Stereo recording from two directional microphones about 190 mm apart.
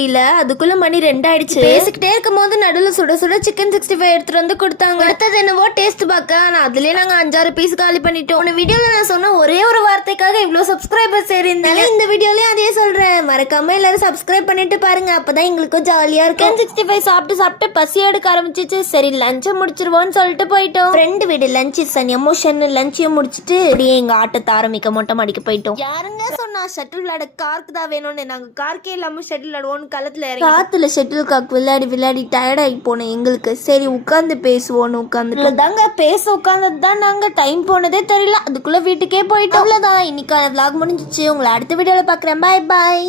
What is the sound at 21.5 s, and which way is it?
Speech, 40° left (ahead or behind).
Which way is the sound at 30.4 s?
25° left (ahead or behind).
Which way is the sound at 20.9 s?
40° left (ahead or behind).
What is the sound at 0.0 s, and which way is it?
A woman's voice, 40° left (ahead or behind).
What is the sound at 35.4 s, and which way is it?
A woman's voice, 35° left (ahead or behind).